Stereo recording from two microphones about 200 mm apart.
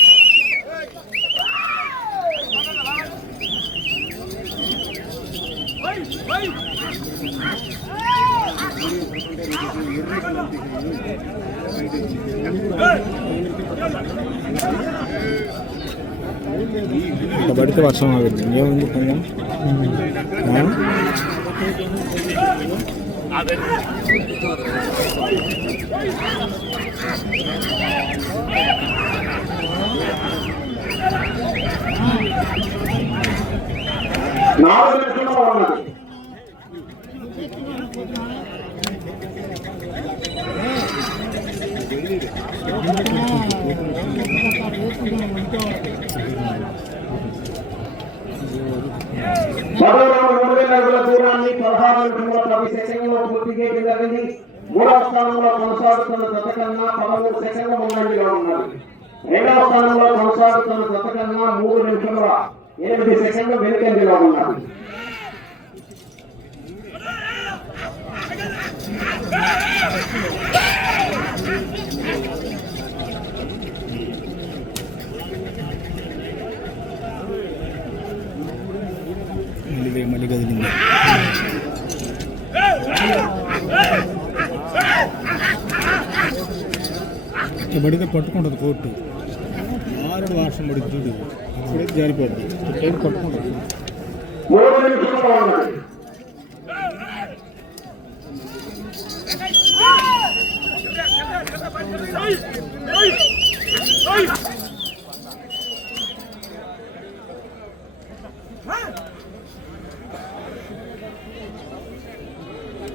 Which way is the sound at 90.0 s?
45° left (ahead or behind).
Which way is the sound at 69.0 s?
Centre (ahead or behind).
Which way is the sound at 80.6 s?
Centre (ahead or behind).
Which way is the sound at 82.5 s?
Centre (ahead or behind).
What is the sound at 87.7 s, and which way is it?
Speech, 40° left (ahead or behind).